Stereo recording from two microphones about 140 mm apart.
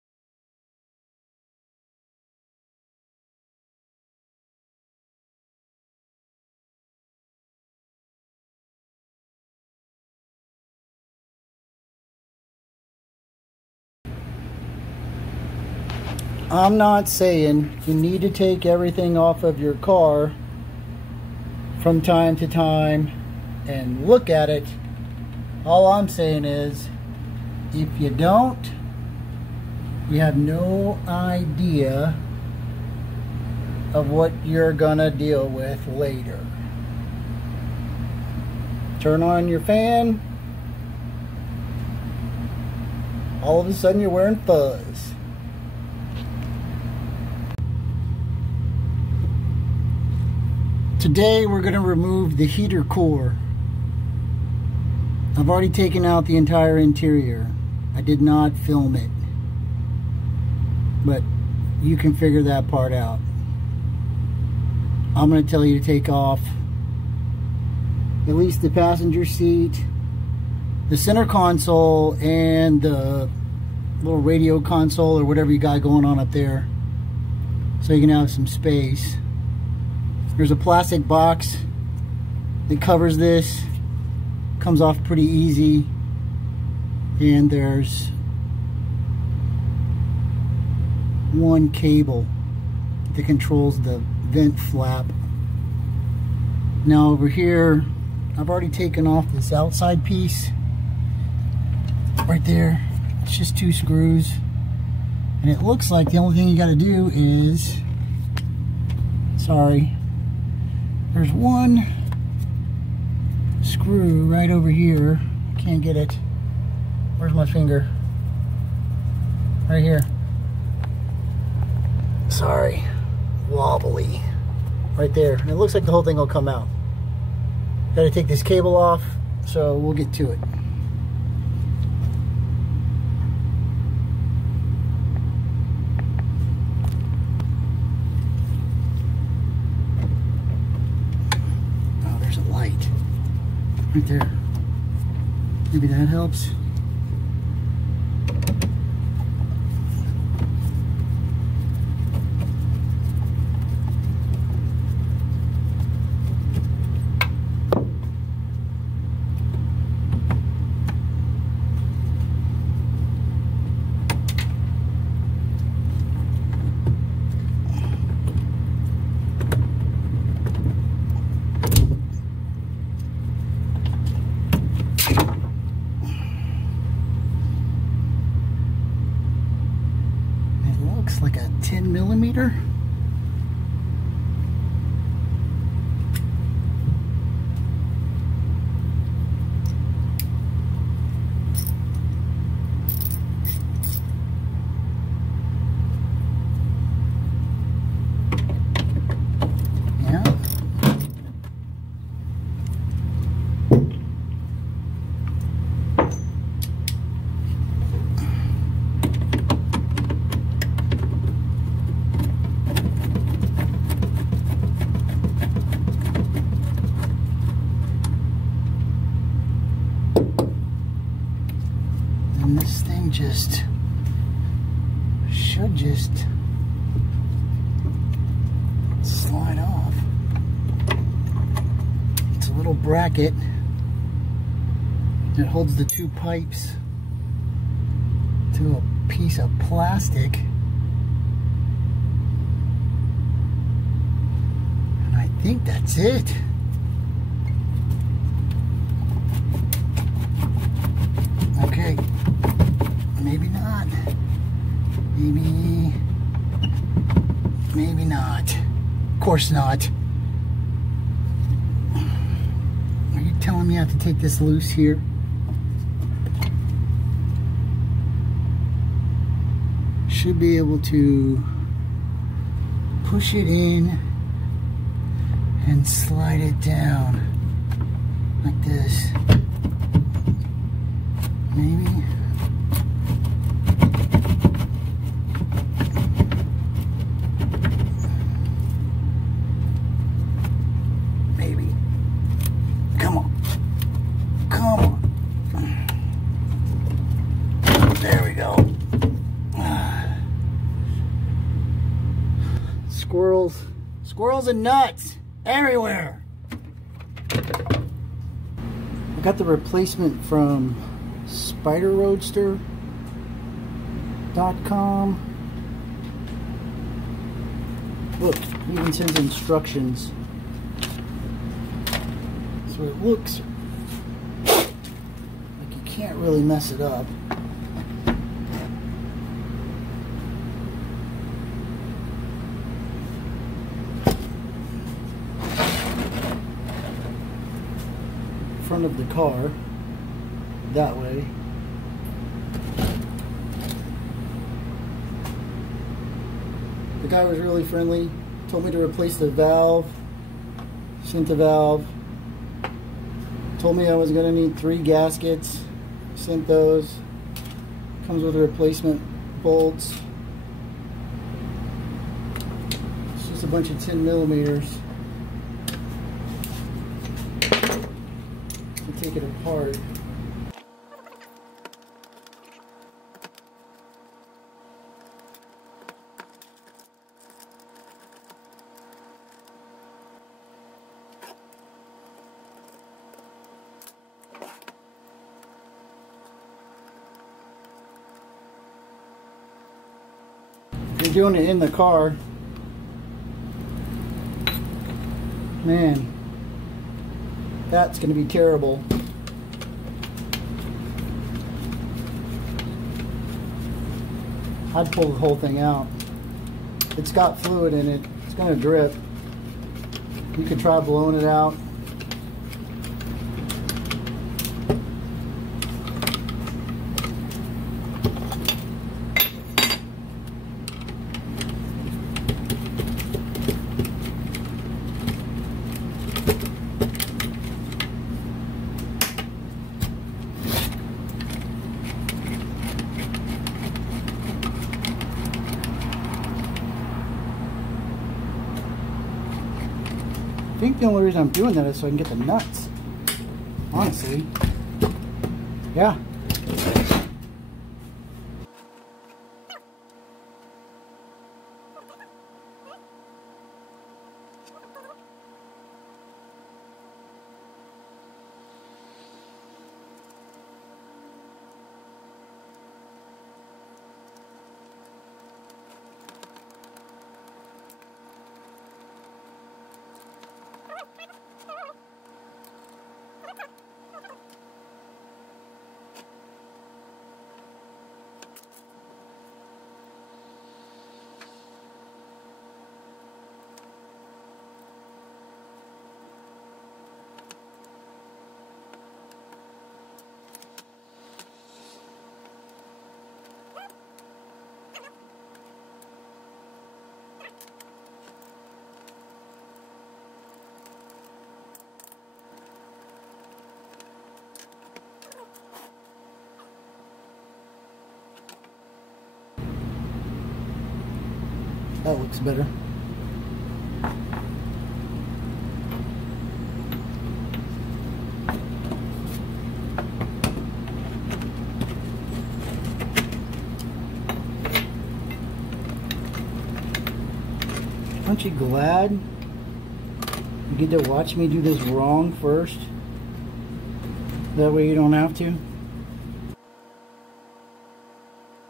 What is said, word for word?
I'm not saying you need to take everything off of your car from time to time and look at it. All I'm saying is, if you don't, you have no idea of what you're gonna deal with later. Turn on your fan, all of a sudden you're wearing fuzz. Today we're going to remove the heater core. I've already taken out the entire interior. I did not film it, but you can figure that part out. I'm going to tell you to take off at least the passenger seat, the center console, and the little radio console or whatever you got going on up there, so you can have some space. There's a plastic box that covers this. Comes off pretty easy. And there's one cable that controls the vent flap. Now over here, I've already taken off this outside piece. Right there. It's just two screws. And it looks like the only thing you got to do is... Sorry. There's one screw right over here. Can't get it. Where's my finger? Right here. Sorry. Wobbly. Right there. And it looks like the whole thing will come out. Got to take this cable off, so we'll get to it. Right there. Maybe that helps. Like a ten millimeter. Yeah. This thing just should just slide off. It's a little bracket that holds the two pipes to a piece of plastic, and I think that's it. Okay. Maybe not. Maybe, maybe not. Of course not. Are you telling me I have to take this loose here? Should be able to push it in and slide it down like this. Maybe. Maybe. Come on. Come on. There we go. Squirrels. Squirrels and nuts everywhere. I got the replacement from Spider Roadster dot com. Look, it even sends instructions. So it looks like you can't really mess it up. Front of the car that way. The guy was really friendly, told me to replace the valve, sent the valve, told me I was going to need three gaskets, sent those, comes with replacement bolts. It's just a bunch of ten millimeters. Take it apart. If you're doing it in the car, man, that's going to be terrible. I'd pull the whole thing out. It's got fluid in it. It's going to drip. You could try blowing it out. I think the only reason I'm doing that is so I can get the nuts. Honestly. Yeah. That looks better. Aren't you glad you get to watch me do this wrong first? That way you don't have to.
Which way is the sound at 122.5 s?
Centre (ahead or behind).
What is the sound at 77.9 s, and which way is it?
Speech, 5° left (ahead or behind).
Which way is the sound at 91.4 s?
20° left (ahead or behind).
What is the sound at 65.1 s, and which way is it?
Speech, 10° left (ahead or behind).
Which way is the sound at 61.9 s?
15° left (ahead or behind).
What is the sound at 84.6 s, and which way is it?
Speech, 15° left (ahead or behind).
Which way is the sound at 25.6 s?
5° left (ahead or behind).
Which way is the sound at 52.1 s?
10° left (ahead or behind).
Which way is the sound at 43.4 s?
5° left (ahead or behind).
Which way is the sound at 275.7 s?
Centre (ahead or behind).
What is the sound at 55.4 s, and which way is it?
Speech, 15° left (ahead or behind).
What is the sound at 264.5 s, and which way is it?
Speech, 15° left (ahead or behind).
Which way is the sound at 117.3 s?
5° right (ahead or behind).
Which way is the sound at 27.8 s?
5° left (ahead or behind).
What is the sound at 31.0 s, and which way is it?
Speech, 10° left (ahead or behind).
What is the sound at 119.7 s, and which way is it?
Speech, 5° right (ahead or behind).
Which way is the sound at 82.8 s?
5° left (ahead or behind).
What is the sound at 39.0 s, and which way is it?
Speech, 5° left (ahead or behind).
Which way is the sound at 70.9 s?
10° left (ahead or behind).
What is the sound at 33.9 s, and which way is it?
Speech, 5° left (ahead or behind).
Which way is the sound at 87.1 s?
15° left (ahead or behind).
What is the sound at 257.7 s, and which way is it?
Speech, centre (ahead or behind).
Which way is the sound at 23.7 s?
10° left (ahead or behind).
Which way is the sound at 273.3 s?
35° right (ahead or behind).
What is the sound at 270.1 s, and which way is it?
Speech, 50° left (ahead or behind).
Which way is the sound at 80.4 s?
10° left (ahead or behind).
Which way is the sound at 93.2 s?
15° left (ahead or behind).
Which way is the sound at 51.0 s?
Centre (ahead or behind).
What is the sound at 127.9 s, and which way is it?
Speech, 10° right (ahead or behind).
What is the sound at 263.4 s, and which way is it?
Speech, 5° right (ahead or behind).